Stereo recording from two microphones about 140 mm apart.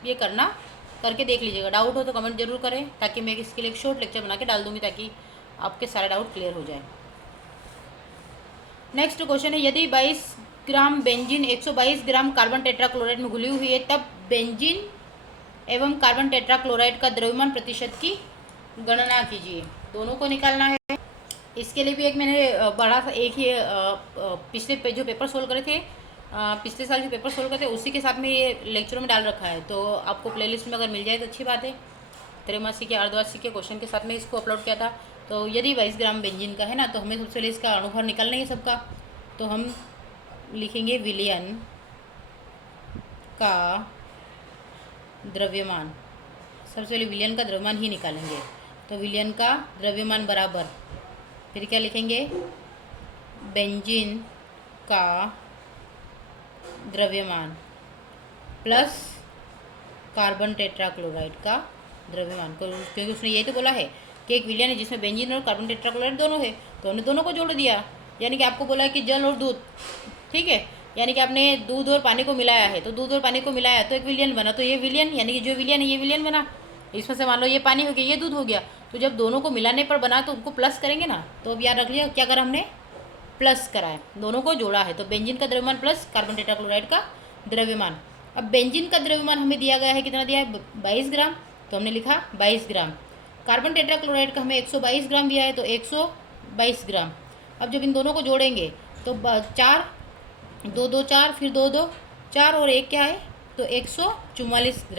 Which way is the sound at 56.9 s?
60° left (ahead or behind).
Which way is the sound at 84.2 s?
45° left (ahead or behind).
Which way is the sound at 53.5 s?
65° left (ahead or behind).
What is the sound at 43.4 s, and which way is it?
A woman's voice, 65° left (ahead or behind).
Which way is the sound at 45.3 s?
60° left (ahead or behind).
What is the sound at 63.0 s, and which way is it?
A woman's voice, 65° left (ahead or behind).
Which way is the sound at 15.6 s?
50° left (ahead or behind).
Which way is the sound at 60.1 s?
65° left (ahead or behind).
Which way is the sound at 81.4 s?
65° left (ahead or behind).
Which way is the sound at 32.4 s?
45° left (ahead or behind).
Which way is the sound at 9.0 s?
40° left (ahead or behind).